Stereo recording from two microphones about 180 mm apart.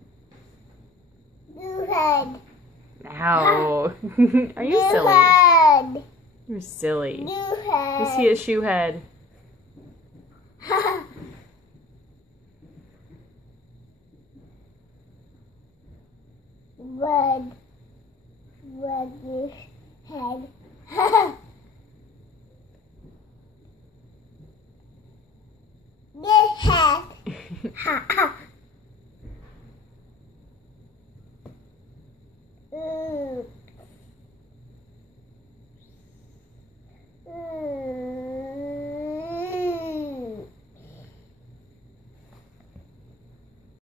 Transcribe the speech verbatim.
Blue head. Ow. Are you Blue silly? Head. You're silly. Blue head. You see a shoe head. Red. Red head. This head. Ooh.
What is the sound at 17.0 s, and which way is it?
Child singing, 20° left (ahead or behind).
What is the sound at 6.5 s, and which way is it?
Speech, 10° right (ahead or behind).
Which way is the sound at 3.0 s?
10° right (ahead or behind).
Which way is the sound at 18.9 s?
25° left (ahead or behind).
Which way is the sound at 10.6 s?
20° left (ahead or behind).